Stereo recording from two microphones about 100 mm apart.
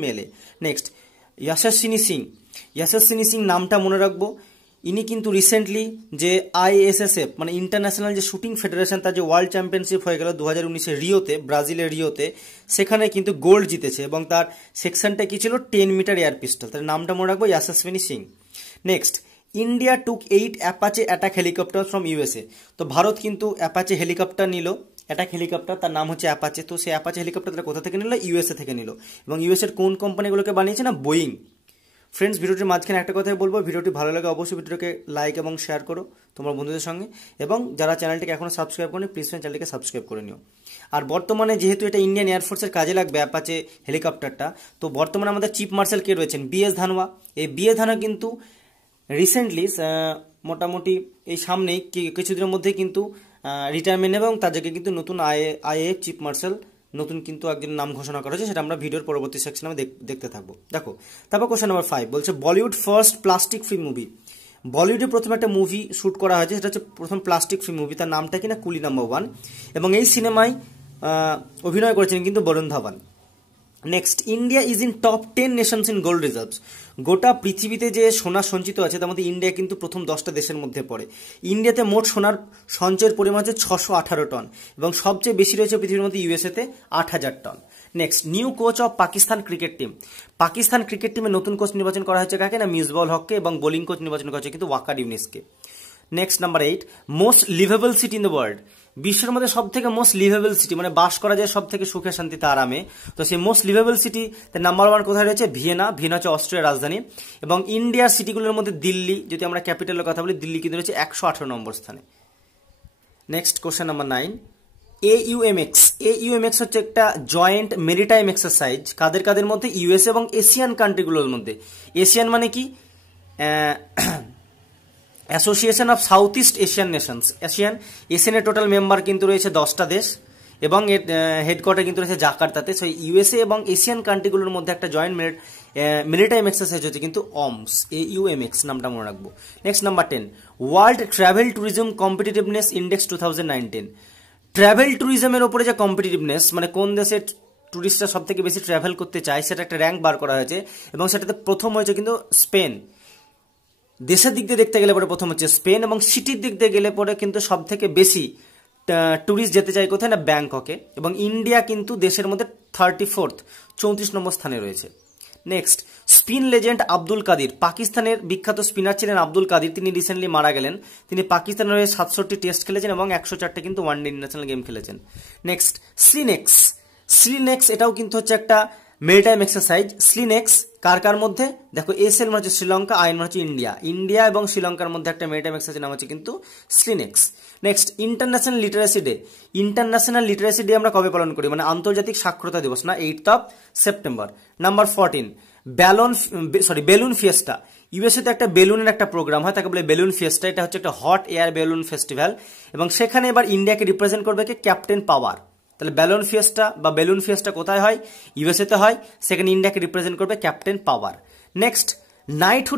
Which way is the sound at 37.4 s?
20° left (ahead or behind).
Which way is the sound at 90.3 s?
Centre (ahead or behind).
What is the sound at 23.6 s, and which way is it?
Speech, centre (ahead or behind).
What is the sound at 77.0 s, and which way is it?
Speech, 20° left (ahead or behind).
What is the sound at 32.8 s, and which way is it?
Speech, 20° left (ahead or behind).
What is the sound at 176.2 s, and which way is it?
Speech, 20° left (ahead or behind).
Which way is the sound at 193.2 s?
15° left (ahead or behind).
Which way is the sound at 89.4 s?
20° left (ahead or behind).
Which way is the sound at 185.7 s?
30° left (ahead or behind).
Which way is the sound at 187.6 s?
30° left (ahead or behind).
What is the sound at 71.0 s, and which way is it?
Speech, 20° left (ahead or behind).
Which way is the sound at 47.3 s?
10° left (ahead or behind).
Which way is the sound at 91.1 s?
25° left (ahead or behind).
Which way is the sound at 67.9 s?
20° left (ahead or behind).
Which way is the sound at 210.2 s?
5° left (ahead or behind).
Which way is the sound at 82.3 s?
25° left (ahead or behind).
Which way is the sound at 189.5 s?
20° left (ahead or behind).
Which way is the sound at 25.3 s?
25° right (ahead or behind).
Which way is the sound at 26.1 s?
10° left (ahead or behind).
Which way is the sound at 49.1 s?
20° right (ahead or behind).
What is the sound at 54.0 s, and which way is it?
Speech, 5° left (ahead or behind).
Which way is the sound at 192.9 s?
30° left (ahead or behind).